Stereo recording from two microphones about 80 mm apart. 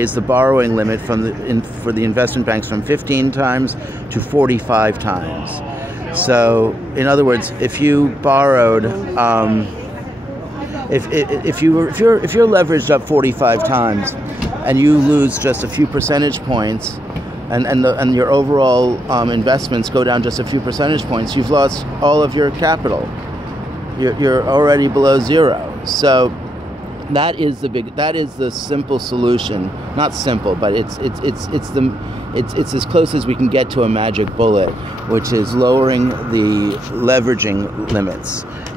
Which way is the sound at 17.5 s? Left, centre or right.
Right.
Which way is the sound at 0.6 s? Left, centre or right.
Right.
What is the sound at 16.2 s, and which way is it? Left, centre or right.
Speech, right.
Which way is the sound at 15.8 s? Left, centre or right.
Right.